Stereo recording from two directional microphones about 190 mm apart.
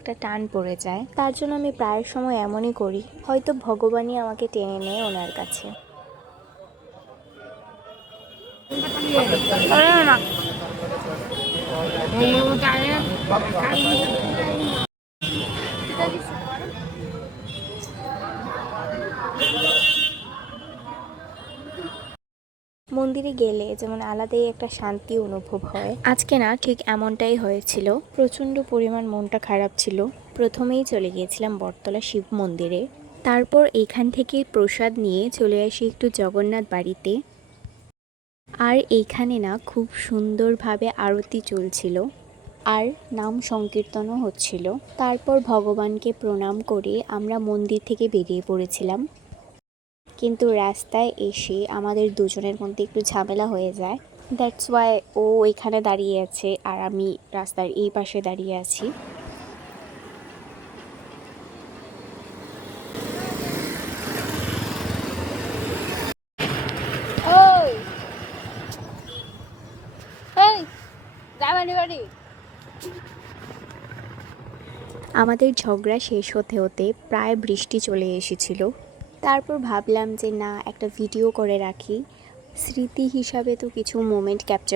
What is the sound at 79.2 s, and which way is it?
A woman's voice, 15° right (ahead or behind).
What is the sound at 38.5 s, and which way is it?
Speech, 45° right (ahead or behind).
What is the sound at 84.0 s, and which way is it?
A woman's voice, 10° right (ahead or behind).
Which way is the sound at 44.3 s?
25° right (ahead or behind).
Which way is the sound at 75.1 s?
45° right (ahead or behind).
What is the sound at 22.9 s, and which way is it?
A woman's voice, 10° right (ahead or behind).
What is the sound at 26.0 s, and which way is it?
A woman's voice, 55° right (ahead or behind).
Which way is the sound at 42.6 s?
25° right (ahead or behind).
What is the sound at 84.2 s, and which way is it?
Speech, 25° right (ahead or behind).